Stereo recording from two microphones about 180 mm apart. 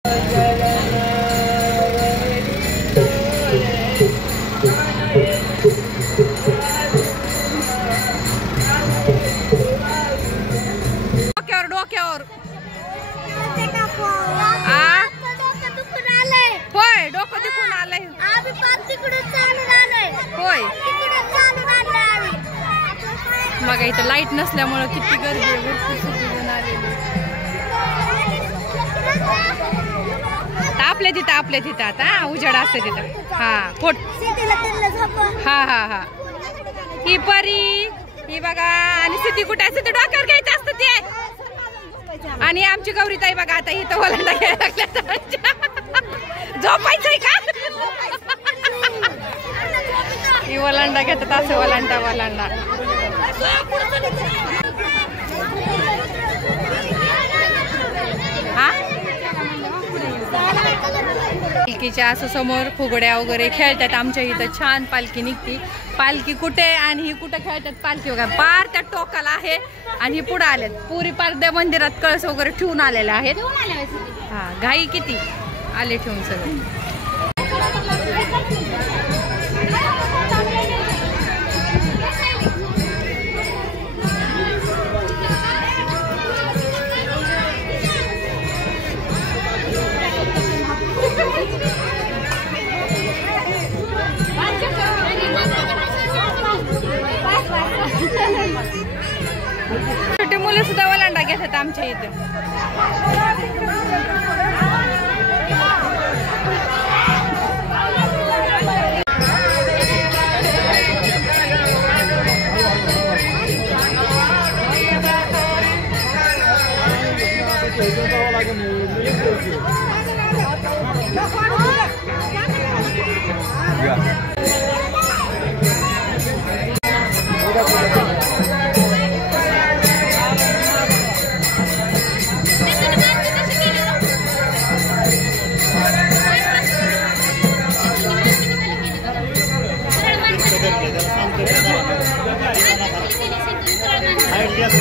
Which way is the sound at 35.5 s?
5° right (ahead or behind).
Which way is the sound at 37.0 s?
5° right (ahead or behind).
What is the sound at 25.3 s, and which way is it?
Speech, 30° right (ahead or behind).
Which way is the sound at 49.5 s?
90° right.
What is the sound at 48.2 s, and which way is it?
Snicker, 5° right (ahead or behind).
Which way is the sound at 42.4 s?
Centre (ahead or behind).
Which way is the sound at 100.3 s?
5° right (ahead or behind).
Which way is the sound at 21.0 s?
50° right (ahead or behind).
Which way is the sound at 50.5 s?
5° right (ahead or behind).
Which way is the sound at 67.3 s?
25° right (ahead or behind).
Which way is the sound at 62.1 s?
5° right (ahead or behind).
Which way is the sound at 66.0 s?
15° right (ahead or behind).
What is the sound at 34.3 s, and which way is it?
Speech, 55° right (ahead or behind).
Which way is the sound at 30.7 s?
Centre (ahead or behind).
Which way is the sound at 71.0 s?
30° right (ahead or behind).